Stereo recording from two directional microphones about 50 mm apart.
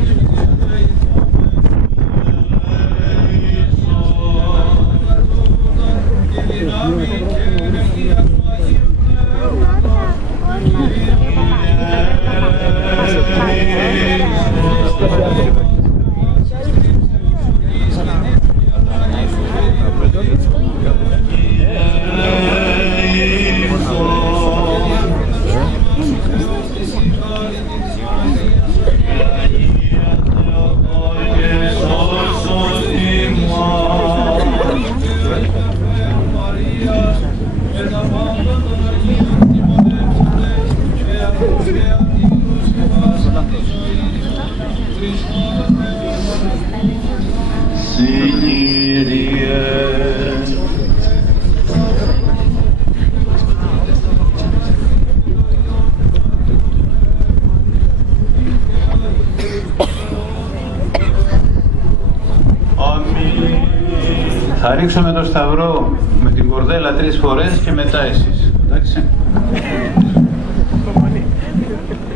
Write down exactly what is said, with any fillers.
Θα ρίξουμε το σταυρό με την κορδέλα τρεις φορές και μετά εσείς. Εντάξει.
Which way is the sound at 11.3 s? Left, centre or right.
Left.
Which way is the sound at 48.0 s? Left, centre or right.
Right.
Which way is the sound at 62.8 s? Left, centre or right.
Right.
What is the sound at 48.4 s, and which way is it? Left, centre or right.
Mantra, right.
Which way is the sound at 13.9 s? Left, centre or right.
Left.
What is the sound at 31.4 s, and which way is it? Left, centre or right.
Music, left.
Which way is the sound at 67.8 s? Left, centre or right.
Left.